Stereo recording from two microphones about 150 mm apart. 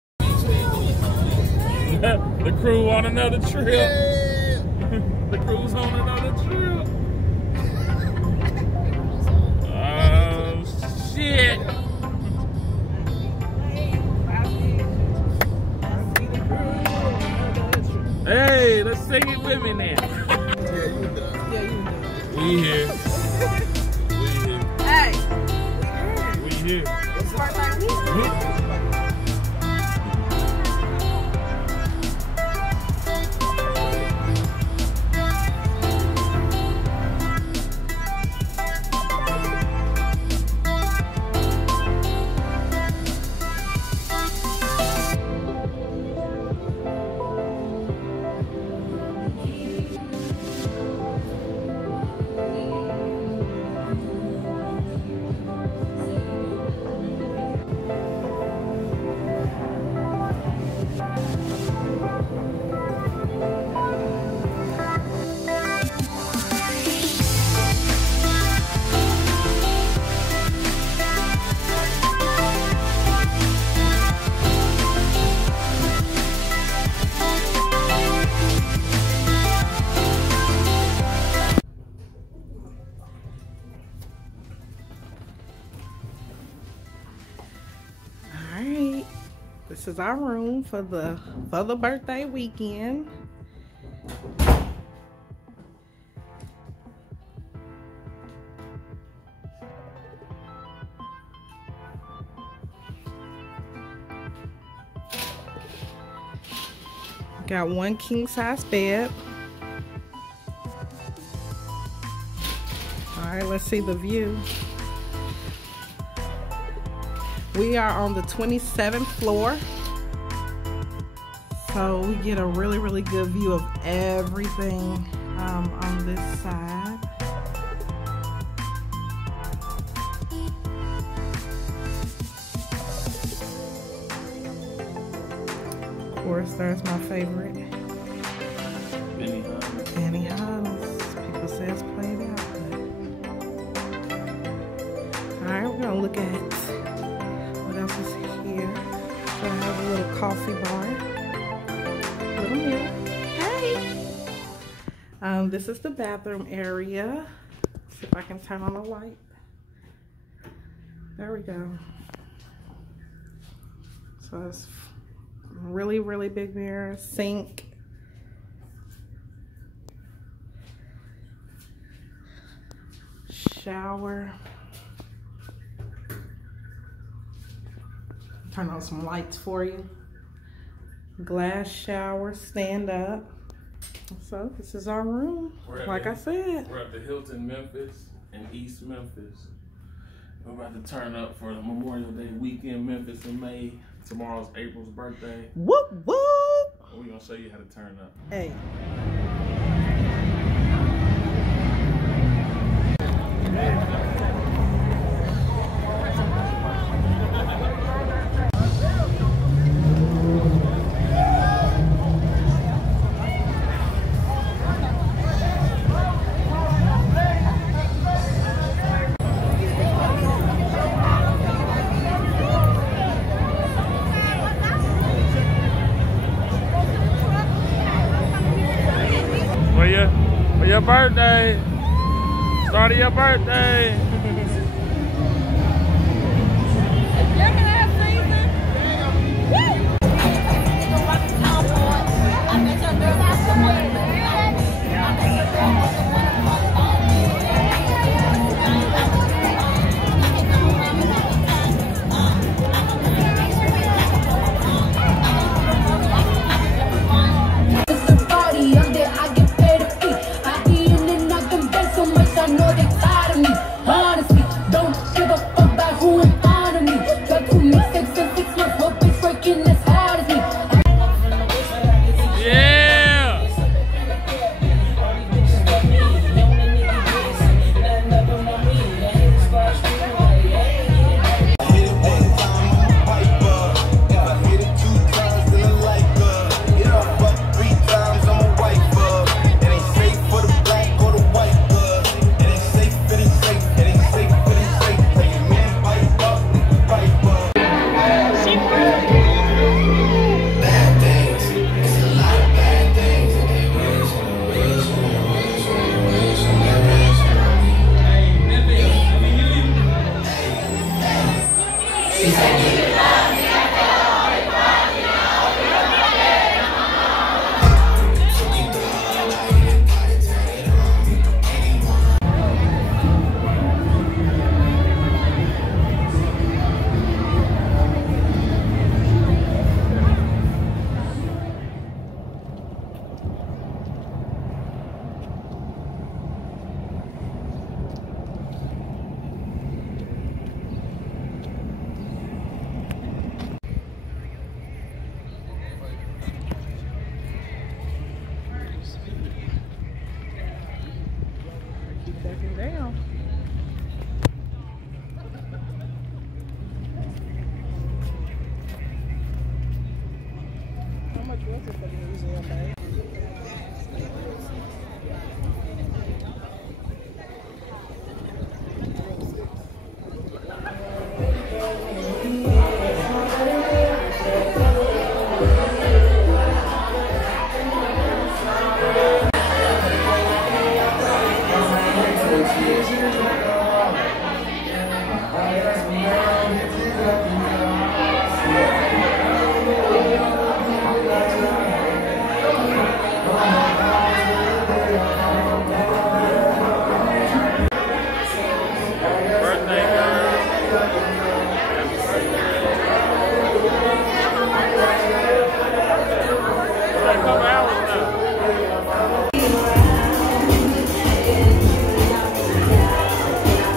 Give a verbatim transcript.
The crew on another trip. Yeah. The crew's on another trip. Oh, shit. Hey, let's sing it with me now. Yeah, you done. Yeah, you done. We here. We here. Hey. We here. It's part time. This is our room for the for the birthday weekend. Got one king size bed. All right, let's see the view. We are on the twenty-seventh floor, so we get a really, really good view of everything um, on this side. Of course, there's my favorite, Benihana's. Benihana's. People say it's played out, but all right, we're gonna look at what else is here. So I have a little coffee bar, little mirror. Hey! Um, this is the bathroom area. Let's see if I can turn on the light. There we go. So it's really, really big mirror, sink. Shower. Turn on some lights for you. Glass shower, stand up. So this is our room, like the, I said. We're at the Hilton Memphis in East Memphis. We're about to turn up for the Memorial Day weekend, Memphis in May. Tomorrow's April's birthday. Whoop, whoop. We're gonna show you how to turn up. Hey. For your birthday. Start of your birthday. Down. How much was it for the museum, babe?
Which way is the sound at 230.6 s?
20° left (ahead or behind).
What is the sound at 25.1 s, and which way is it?
Music, centre (ahead or behind).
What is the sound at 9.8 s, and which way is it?
Sheep, centre (ahead or behind).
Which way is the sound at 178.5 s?
10° right (ahead or behind).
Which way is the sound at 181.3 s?
10° right (ahead or behind).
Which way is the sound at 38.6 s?
Centre (ahead or behind).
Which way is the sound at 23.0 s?
Centre (ahead or behind).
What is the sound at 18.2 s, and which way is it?
Music, 20° right (ahead or behind).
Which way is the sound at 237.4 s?
55° left (ahead or behind).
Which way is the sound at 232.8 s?
20° left (ahead or behind).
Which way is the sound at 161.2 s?
15° right (ahead or behind).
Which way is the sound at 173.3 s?
10° right (ahead or behind).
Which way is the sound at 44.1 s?
Centre (ahead or behind).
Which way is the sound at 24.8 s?
20° left (ahead or behind).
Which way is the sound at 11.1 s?
5° left (ahead or behind).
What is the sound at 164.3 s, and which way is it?
Speech, 10° right (ahead or behind).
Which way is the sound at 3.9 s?
25° left (ahead or behind).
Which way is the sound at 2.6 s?
5° left (ahead or behind).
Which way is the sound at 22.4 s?
Centre (ahead or behind).